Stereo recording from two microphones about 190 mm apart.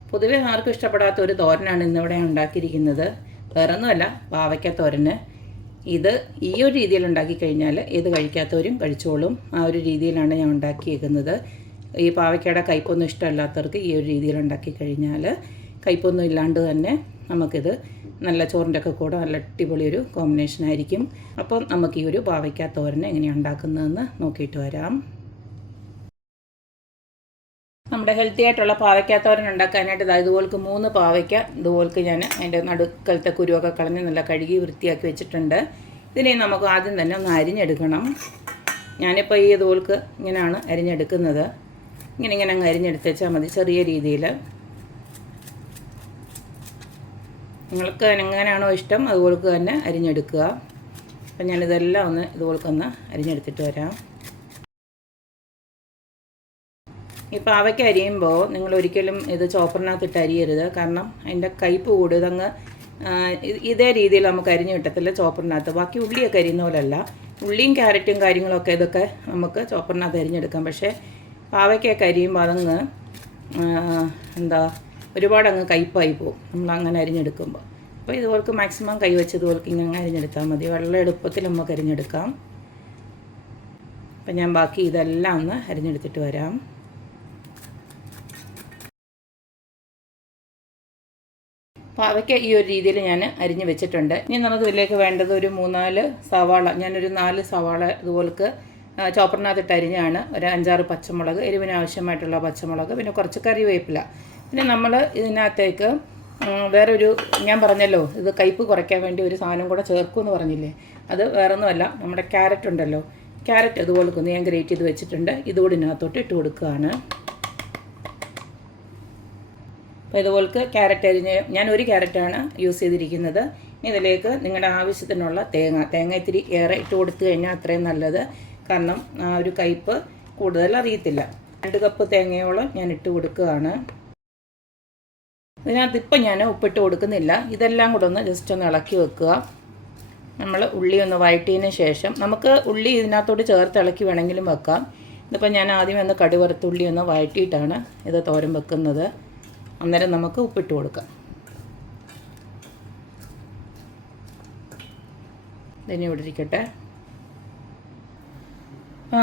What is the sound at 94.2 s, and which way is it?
Speech, 30° left (ahead or behind).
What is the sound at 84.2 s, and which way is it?
A woman's voice, 50° left (ahead or behind).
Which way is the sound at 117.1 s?
5° right (ahead or behind).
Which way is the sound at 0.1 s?
55° left (ahead or behind).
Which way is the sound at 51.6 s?
50° left (ahead or behind).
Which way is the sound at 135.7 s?
55° left (ahead or behind).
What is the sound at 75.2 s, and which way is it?
A woman's voice, 55° left (ahead or behind).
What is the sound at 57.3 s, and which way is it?
A woman's voice, 50° left (ahead or behind).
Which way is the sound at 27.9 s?
25° left (ahead or behind).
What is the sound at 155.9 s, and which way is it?
Speech, 50° left (ahead or behind).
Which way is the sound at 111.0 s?
55° left (ahead or behind).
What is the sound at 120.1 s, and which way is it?
Speech, 30° left (ahead or behind).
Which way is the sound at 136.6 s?
45° left (ahead or behind).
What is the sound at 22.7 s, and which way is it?
Speech, 50° left (ahead or behind).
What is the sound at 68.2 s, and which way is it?
A woman's voice, 50° left (ahead or behind).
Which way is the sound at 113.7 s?
50° left (ahead or behind).